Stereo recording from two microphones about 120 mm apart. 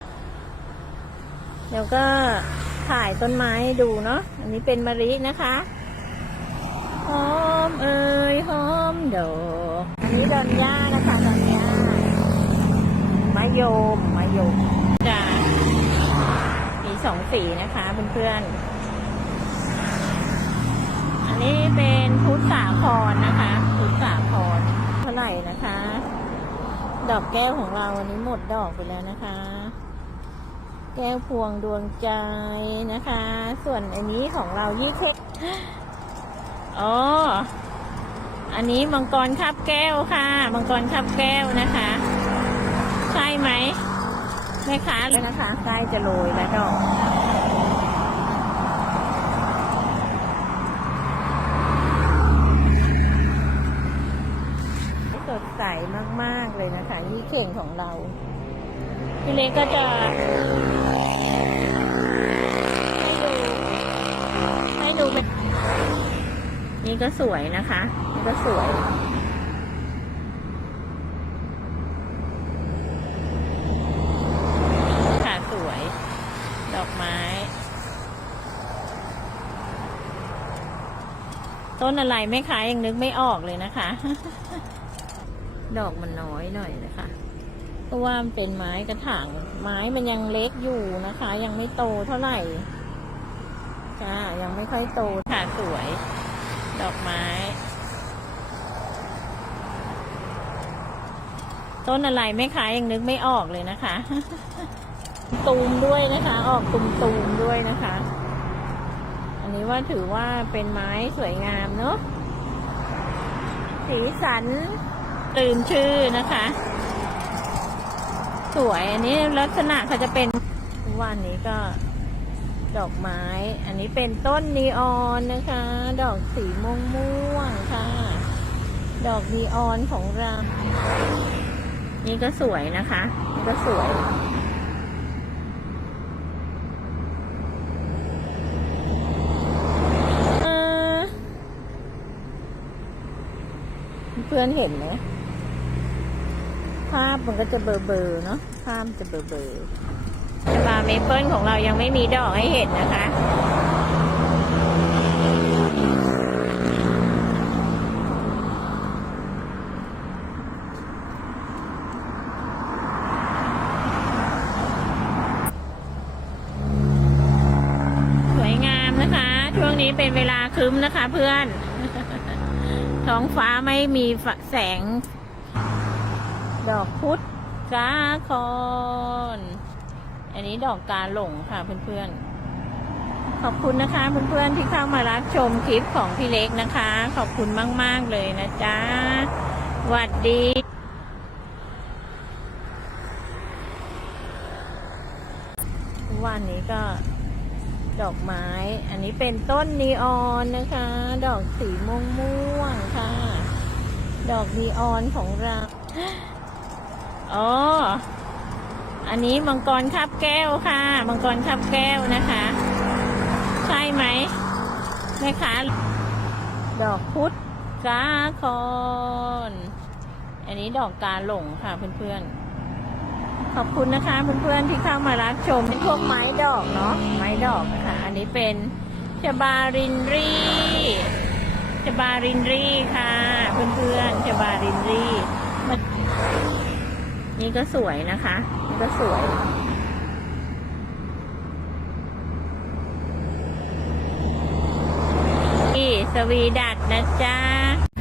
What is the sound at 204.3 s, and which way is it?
Speech, 35° right (ahead or behind).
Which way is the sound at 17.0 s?
15° right (ahead or behind).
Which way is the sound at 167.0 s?
30° right (ahead or behind).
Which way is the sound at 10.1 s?
25° right (ahead or behind).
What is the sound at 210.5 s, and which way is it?
Speech, 15° right (ahead or behind).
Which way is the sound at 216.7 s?
30° right (ahead or behind).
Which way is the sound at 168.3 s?
Centre (ahead or behind).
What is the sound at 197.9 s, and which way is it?
A woman's voice, 20° right (ahead or behind).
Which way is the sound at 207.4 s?
5° right (ahead or behind).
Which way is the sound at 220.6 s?
Centre (ahead or behind).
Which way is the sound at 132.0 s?
15° right (ahead or behind).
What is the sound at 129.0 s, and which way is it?
Speech, 35° right (ahead or behind).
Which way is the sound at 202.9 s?
35° right (ahead or behind).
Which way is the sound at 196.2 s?
20° right (ahead or behind).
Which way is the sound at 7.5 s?
25° right (ahead or behind).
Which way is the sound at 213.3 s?
Centre (ahead or behind).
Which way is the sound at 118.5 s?
Centre (ahead or behind).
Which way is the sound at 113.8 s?
20° right (ahead or behind).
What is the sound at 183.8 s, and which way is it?
A woman's voice, 20° right (ahead or behind).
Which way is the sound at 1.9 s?
20° right (ahead or behind).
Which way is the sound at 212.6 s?
25° right (ahead or behind).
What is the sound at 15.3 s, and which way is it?
Vehicle, 90° right.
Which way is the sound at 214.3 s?
30° left (ahead or behind).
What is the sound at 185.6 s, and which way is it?
A woman's voice, 5° right (ahead or behind).